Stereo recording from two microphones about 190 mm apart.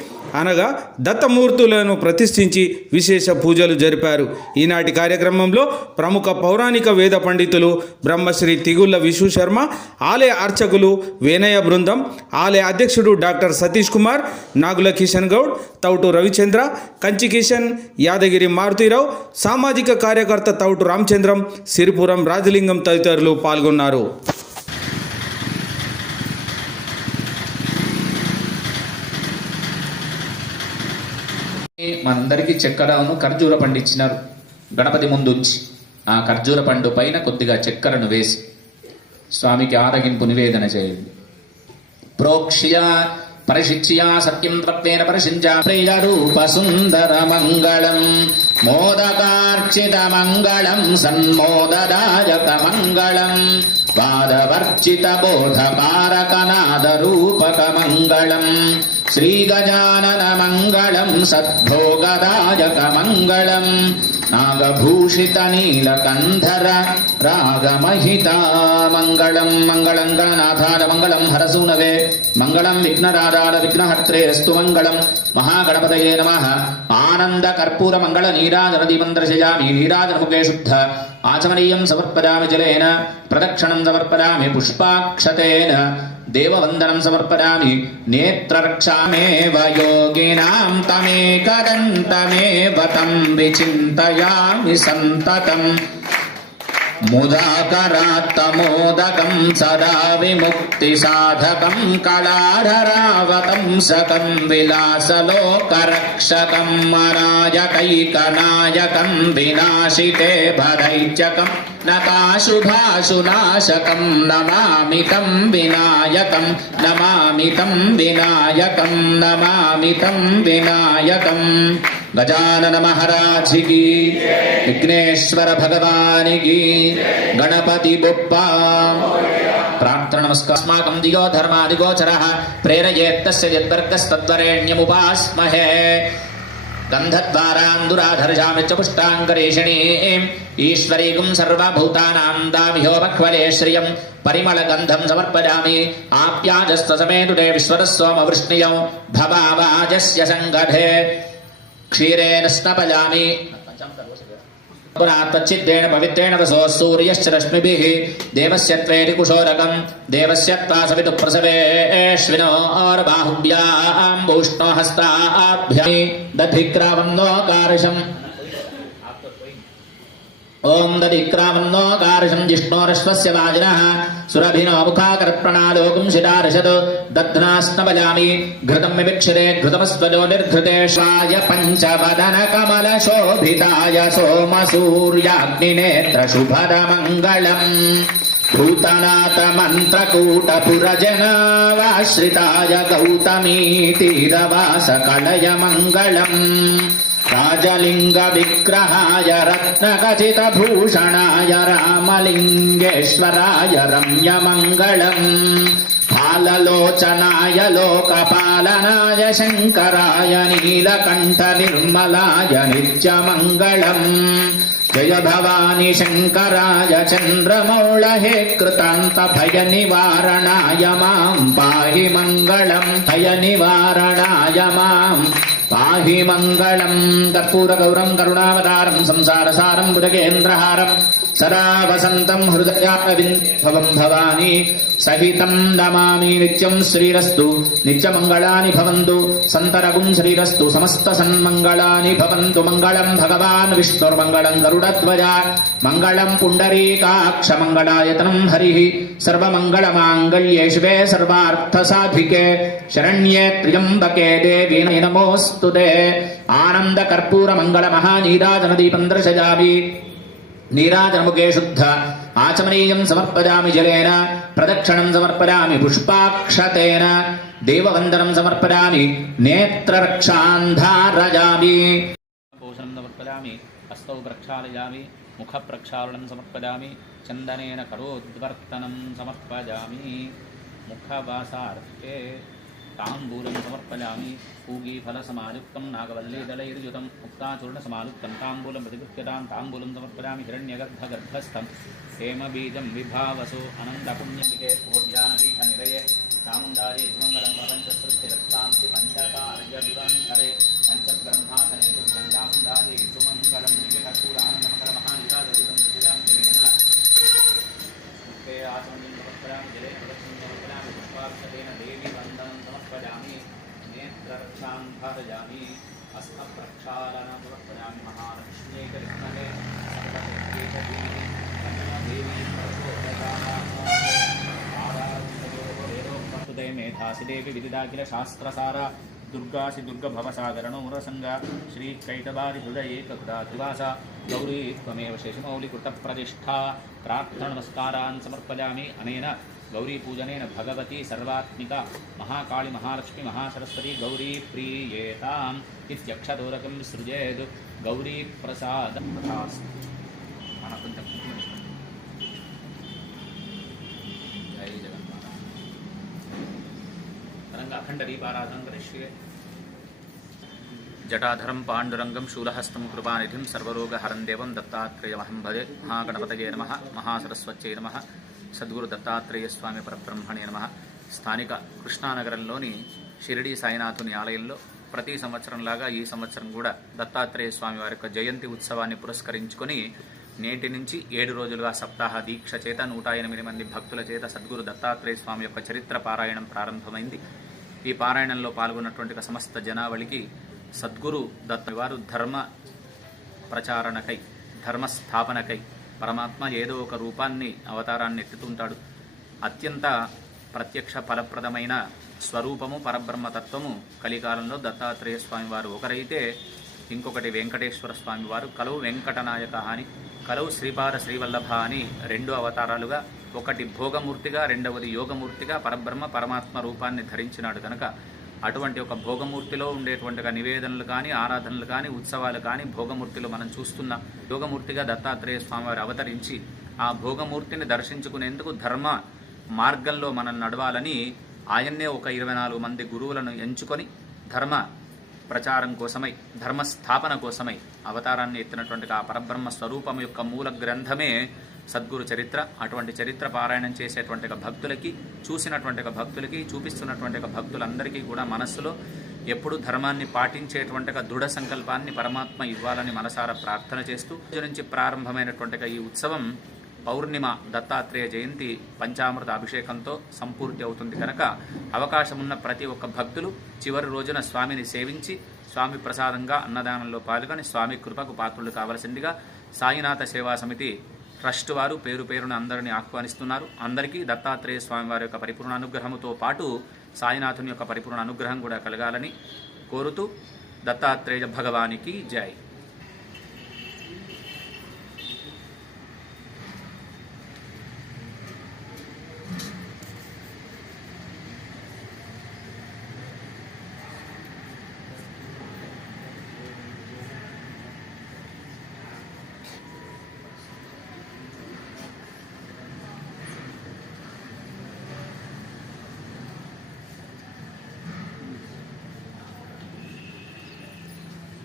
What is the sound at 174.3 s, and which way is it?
Speech, 45° left (ahead or behind).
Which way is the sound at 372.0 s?
10° right (ahead or behind).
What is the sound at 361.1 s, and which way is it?
A man's voice, 5° right (ahead or behind).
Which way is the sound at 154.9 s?
45° left (ahead or behind).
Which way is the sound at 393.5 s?
5° right (ahead or behind).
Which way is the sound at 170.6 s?
40° left (ahead or behind).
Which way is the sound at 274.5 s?
35° left (ahead or behind).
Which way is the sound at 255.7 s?
45° left (ahead or behind).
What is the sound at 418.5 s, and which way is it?
Speech, 10° right (ahead or behind).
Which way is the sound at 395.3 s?
10° right (ahead or behind).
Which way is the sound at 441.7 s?
5° right (ahead or behind).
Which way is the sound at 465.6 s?
5° right (ahead or behind).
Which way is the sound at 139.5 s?
45° left (ahead or behind).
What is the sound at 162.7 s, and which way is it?
Speech, 45° left (ahead or behind).